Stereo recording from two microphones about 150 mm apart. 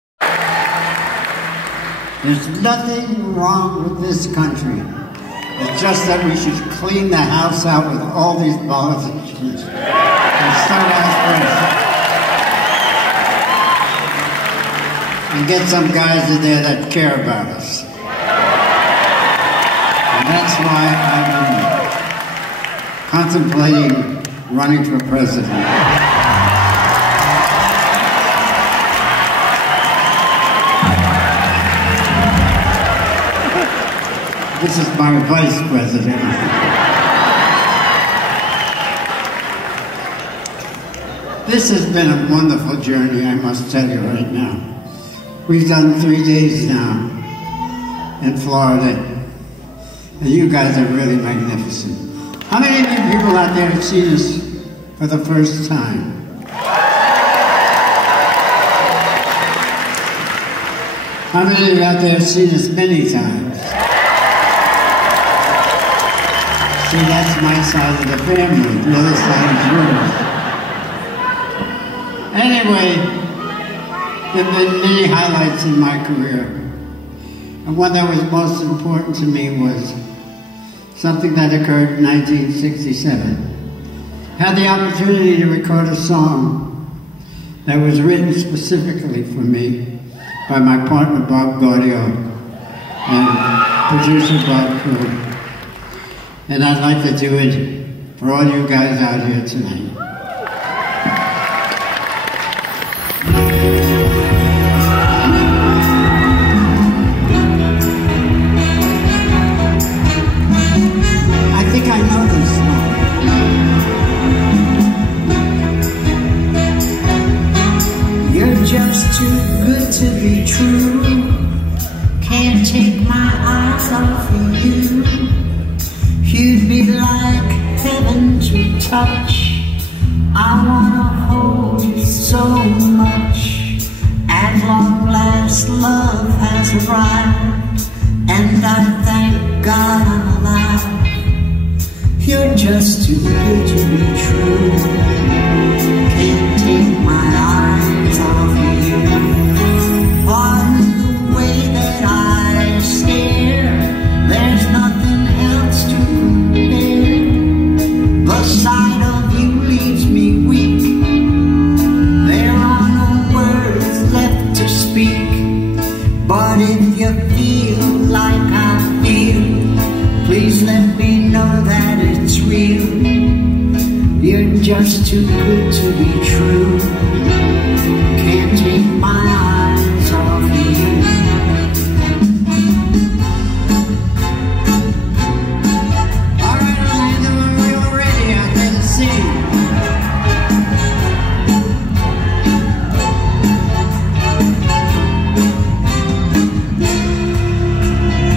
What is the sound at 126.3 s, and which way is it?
Music, 35° right (ahead or behind).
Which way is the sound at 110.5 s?
35° right (ahead or behind).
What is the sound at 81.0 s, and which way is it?
A man's voice, 30° right (ahead or behind).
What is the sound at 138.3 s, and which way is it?
Music, 35° right (ahead or behind).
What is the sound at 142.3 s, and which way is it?
Music, 40° right (ahead or behind).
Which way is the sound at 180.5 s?
35° right (ahead or behind).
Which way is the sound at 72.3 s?
30° right (ahead or behind).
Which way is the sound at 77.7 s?
30° right (ahead or behind).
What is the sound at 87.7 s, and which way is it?
A man's voice, 30° right (ahead or behind).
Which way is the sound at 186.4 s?
35° right (ahead or behind).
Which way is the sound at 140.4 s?
35° right (ahead or behind).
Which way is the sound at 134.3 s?
35° right (ahead or behind).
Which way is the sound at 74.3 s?
30° right (ahead or behind).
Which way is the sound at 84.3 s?
30° right (ahead or behind).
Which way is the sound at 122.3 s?
35° right (ahead or behind).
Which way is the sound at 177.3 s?
35° right (ahead or behind).